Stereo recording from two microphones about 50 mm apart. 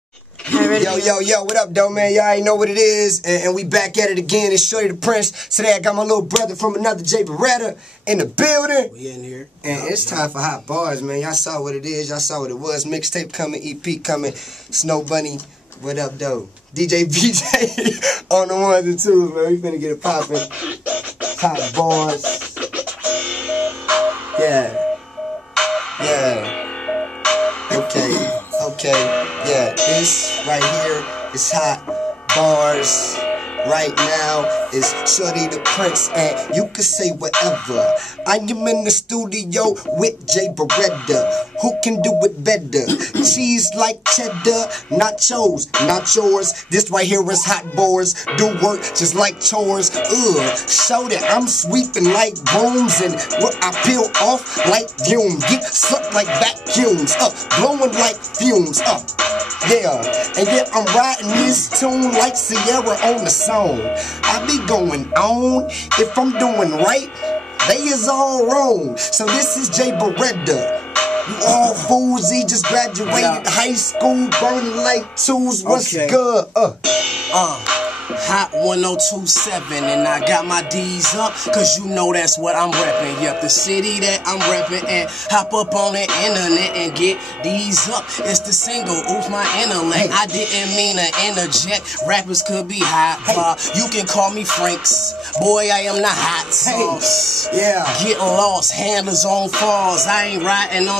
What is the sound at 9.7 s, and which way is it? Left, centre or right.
Speech, right.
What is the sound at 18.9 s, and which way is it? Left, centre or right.
Speech, right.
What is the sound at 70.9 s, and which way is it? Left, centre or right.
Music, centre.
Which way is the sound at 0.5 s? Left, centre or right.
Left.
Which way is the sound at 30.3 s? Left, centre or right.
Centre.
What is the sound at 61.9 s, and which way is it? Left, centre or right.
Music, centre.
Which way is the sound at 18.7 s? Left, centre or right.
Centre.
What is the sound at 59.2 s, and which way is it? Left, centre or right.
Speech, centre.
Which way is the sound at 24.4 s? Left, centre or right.
Right.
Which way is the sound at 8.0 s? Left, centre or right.
Right.